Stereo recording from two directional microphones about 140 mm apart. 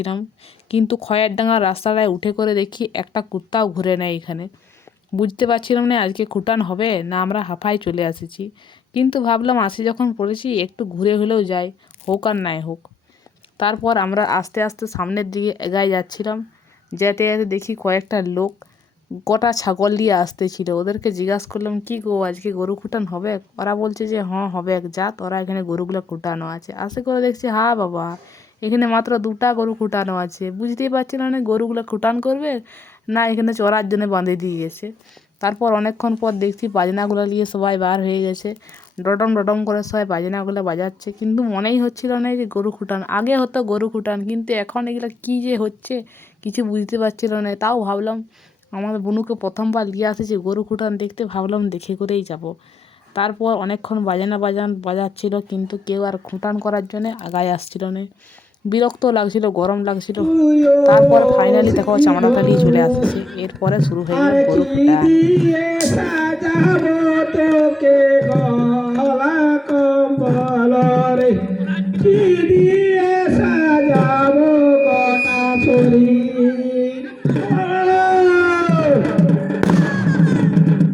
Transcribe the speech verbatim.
কিন্তু খয়ের ডাঙ্গার রাস্তাটায় উঠে করে দেখি একটা কুত্তাও ঘুরে নেয় এখানে। বুঝতে পারছিলাম না আজকে কুটান হবে না আমরা হাঁফায় চলে আসেছি, কিন্তু ভাবলাম আসি যখন পড়েছি একটু ঘুরে হলেও যাই, হোক আর নাই হোক। তারপর আমরা আস্তে আস্তে সামনের দিকে এগায় যাচ্ছিলাম। যেতে যেতে দেখি কয়েকটা লোক গোটা ছাগল দিয়ে আসতেছিল। ওদেরকে জিজ্ঞাসা করলাম, কি গো আজকে গরু কুটান হবে? ওরা বলছে যে হ্যাঁ হবে, যা তোরা এখানে গরুগুলো কুটানো আছে। আসে করে দেখছি হ্যাঁ বাবা এখানে মাত্র দুটা গরু কুটানো আছে। বুঝতেই পারছি না গরুগুলো কুটান করবে না এখানে চড়ার জন্য বাঁধে দিয়ে গেছে। তারপর অনেকক্ষণ পর দেখছি বাজনাগুলো নিয়ে সবাই বার হয়ে গেছে, ডটম ডটম করে সবাই বাজনাগুলো বাজাচ্ছে, কিন্তু মনেই হচ্ছিল না যে গরু কুটান। আগে হতো গরু কুটান, কিন্তু এখন এগুলো কী যে হচ্ছে কিছু বুঝতে পারছিল না। তাও ভাবলাম আমার বুনুকে প্রথমবার নিয়ে আসেছে গরু কুটান দেখতে, ভাবলাম দেখে করেই যাব। তারপর অনেকক্ষণ বাজানা বাজান বাজাচ্ছিল, কিন্তু কেউ আর খুঁটান করার জন্য আগায় আসছিল না। বিরক্ত লাগছিল, গরম লাগছিল। তারপর ফাইনালি দেখো চামড়াটা নিয়ে চলে আসছে। এরপরে শুরু হয়ে গেল গরু কুটান।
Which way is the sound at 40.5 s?
25° left (ahead or behind).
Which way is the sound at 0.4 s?
45° left (ahead or behind).